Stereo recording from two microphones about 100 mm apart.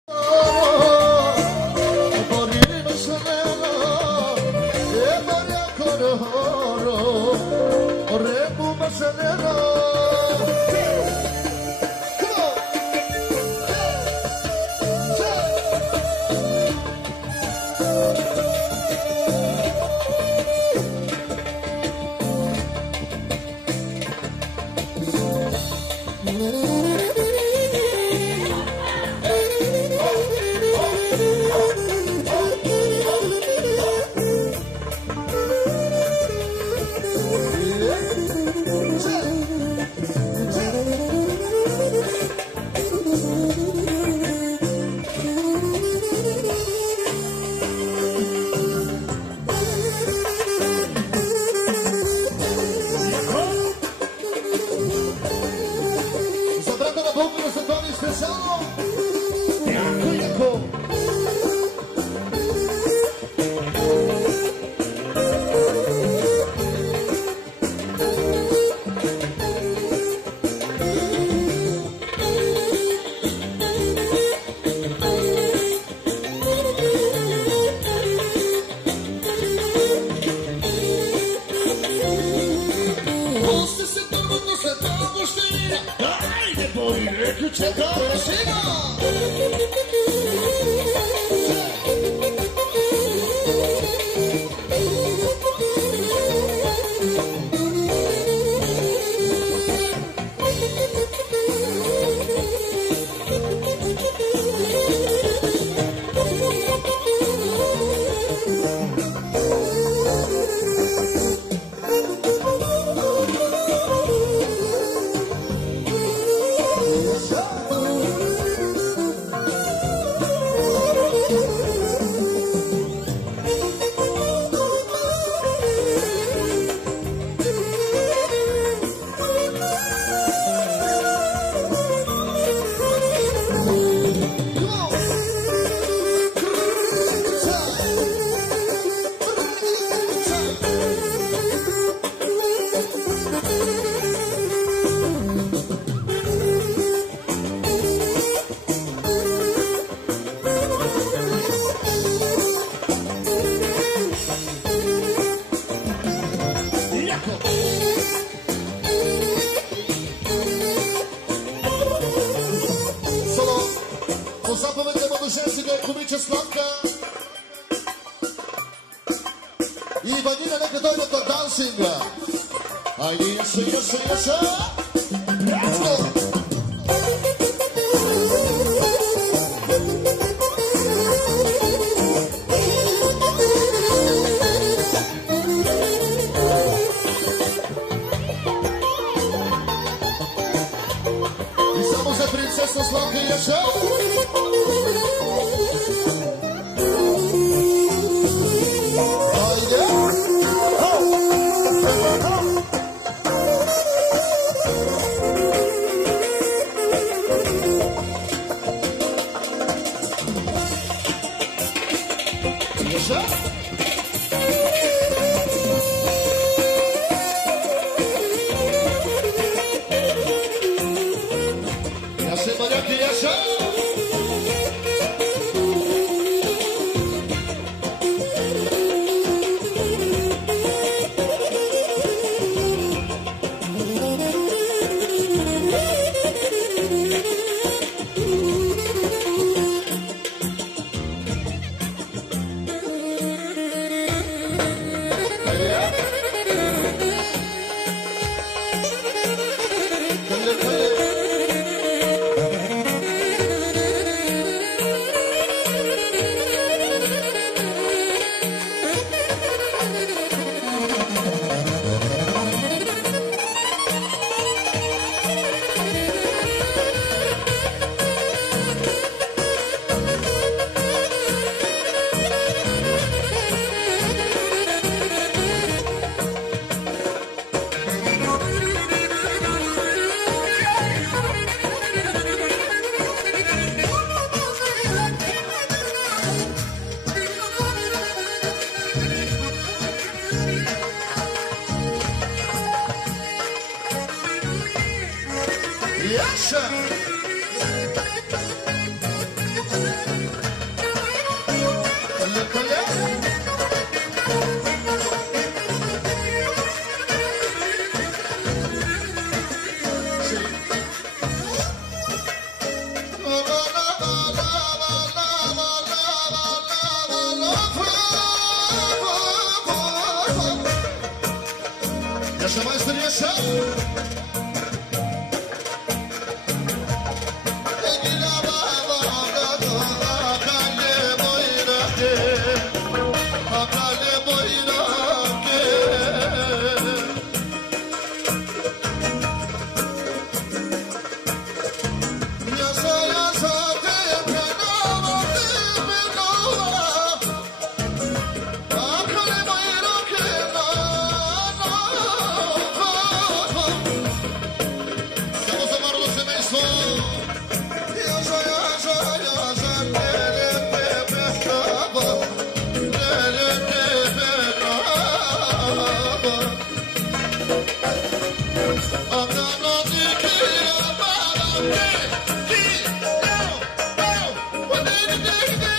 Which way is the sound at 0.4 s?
40° right (ahead or behind).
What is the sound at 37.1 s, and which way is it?
Music, 30° right (ahead or behind).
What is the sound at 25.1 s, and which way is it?
Music, 40° right (ahead or behind).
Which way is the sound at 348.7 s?
50° right (ahead or behind).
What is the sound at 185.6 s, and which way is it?
Music, 70° right (ahead or behind).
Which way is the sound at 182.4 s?
60° right (ahead or behind).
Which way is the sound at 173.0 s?
70° right (ahead or behind).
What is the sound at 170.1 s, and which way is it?
Music, 40° right (ahead or behind).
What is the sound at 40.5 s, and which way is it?
Music, 35° right (ahead or behind).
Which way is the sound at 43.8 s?
20° right (ahead or behind).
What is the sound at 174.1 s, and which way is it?
Music, 45° right (ahead or behind).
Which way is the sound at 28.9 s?
50° right (ahead or behind).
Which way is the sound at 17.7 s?
60° right (ahead or behind).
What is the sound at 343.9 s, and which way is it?
Music, 45° right (ahead or behind).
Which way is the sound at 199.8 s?
35° right (ahead or behind).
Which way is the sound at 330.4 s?
40° right (ahead or behind).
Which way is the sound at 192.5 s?
55° right (ahead or behind).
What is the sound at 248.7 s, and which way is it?
Music, 90° right.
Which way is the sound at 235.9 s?
90° right.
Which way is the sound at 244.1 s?
55° right (ahead or behind).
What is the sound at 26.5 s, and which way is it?
Music, 45° right (ahead or behind).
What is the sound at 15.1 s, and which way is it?
Music, 45° right (ahead or behind).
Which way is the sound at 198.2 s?
55° right (ahead or behind).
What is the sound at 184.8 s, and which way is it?
Music, 45° right (ahead or behind).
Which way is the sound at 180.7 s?
30° right (ahead or behind).